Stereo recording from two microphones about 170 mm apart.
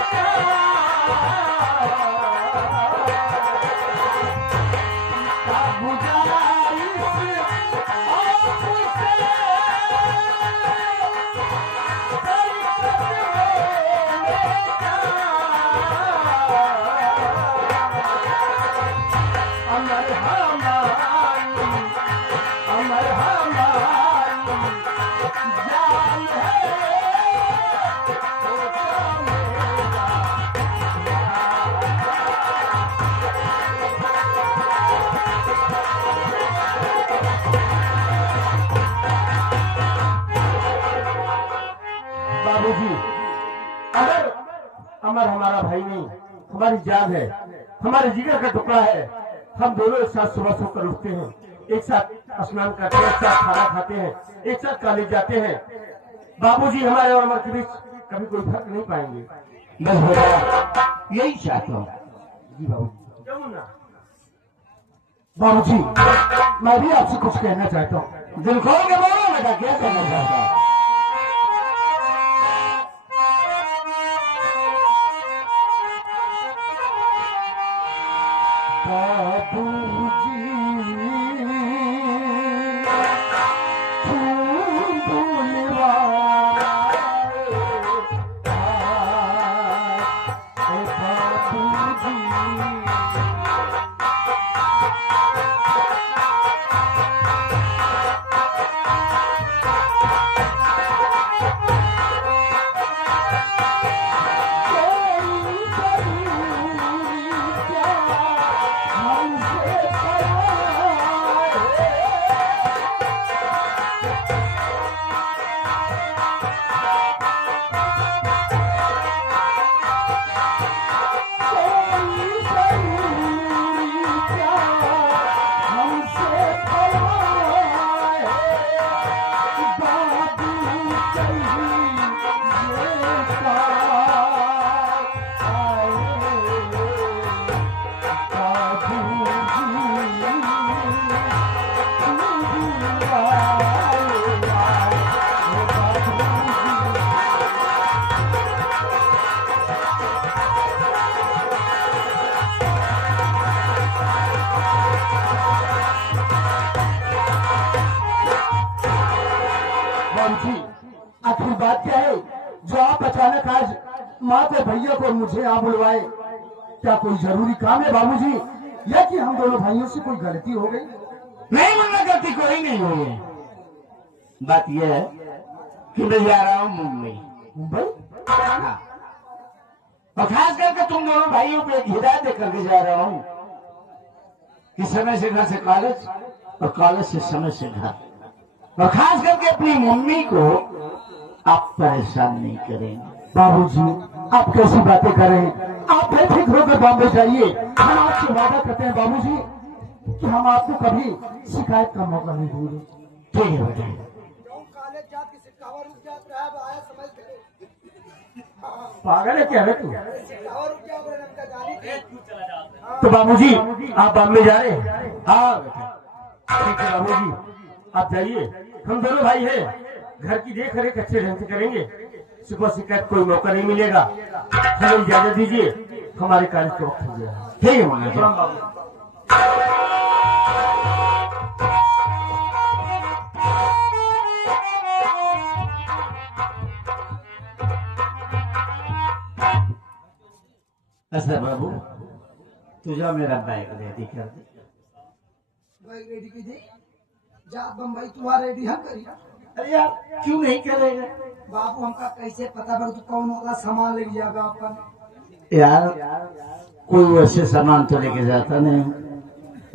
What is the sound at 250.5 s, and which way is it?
A man's voice, 30° right (ahead or behind).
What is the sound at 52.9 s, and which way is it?
Speech, 30° right (ahead or behind).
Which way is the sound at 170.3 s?
30° right (ahead or behind).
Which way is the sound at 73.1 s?
30° right (ahead or behind).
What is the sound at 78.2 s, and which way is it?
Music, 30° right (ahead or behind).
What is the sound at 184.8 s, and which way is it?
A man's voice, 30° right (ahead or behind).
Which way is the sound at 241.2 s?
30° right (ahead or behind).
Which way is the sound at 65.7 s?
30° right (ahead or behind).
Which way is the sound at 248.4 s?
35° right (ahead or behind).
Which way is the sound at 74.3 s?
30° right (ahead or behind).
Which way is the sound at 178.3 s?
30° right (ahead or behind).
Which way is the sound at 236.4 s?
35° right (ahead or behind).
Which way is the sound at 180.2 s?
30° right (ahead or behind).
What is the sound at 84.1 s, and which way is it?
Music, 30° right (ahead or behind).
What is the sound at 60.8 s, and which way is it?
Speech, 30° right (ahead or behind).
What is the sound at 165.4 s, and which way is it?
A man's voice, 30° right (ahead or behind).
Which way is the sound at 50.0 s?
35° right (ahead or behind).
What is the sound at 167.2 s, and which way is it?
A man's voice, 30° right (ahead or behind).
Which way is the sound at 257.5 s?
35° right (ahead or behind).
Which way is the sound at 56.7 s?
35° right (ahead or behind).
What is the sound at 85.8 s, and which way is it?
Tabla, 30° right (ahead or behind).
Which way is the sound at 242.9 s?
30° right (ahead or behind).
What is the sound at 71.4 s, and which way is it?
Music, 35° right (ahead or behind).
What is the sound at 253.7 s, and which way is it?
A man's voice, 35° right (ahead or behind).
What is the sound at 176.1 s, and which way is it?
A man's voice, 30° right (ahead or behind).